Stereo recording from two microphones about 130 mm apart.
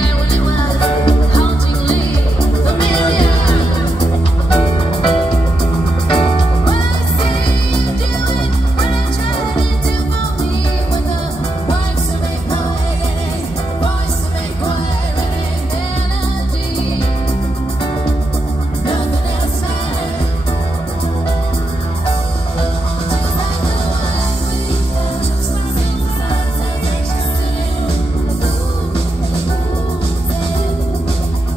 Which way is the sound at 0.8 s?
45° left (ahead or behind).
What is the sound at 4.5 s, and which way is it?
Music, 45° left (ahead or behind).